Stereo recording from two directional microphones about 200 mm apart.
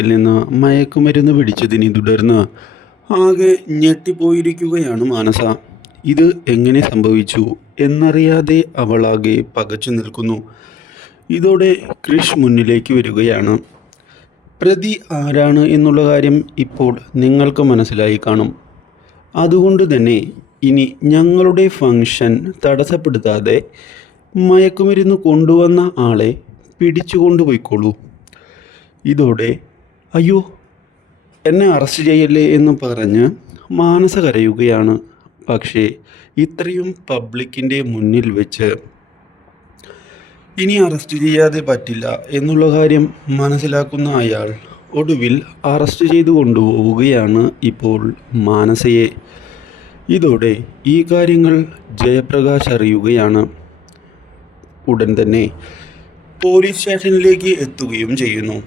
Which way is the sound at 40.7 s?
5° left (ahead or behind).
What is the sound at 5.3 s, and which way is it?
A man's voice, 45° left (ahead or behind).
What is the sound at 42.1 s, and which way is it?
A man's voice, 40° left (ahead or behind).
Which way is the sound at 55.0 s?
35° left (ahead or behind).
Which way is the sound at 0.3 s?
45° left (ahead or behind).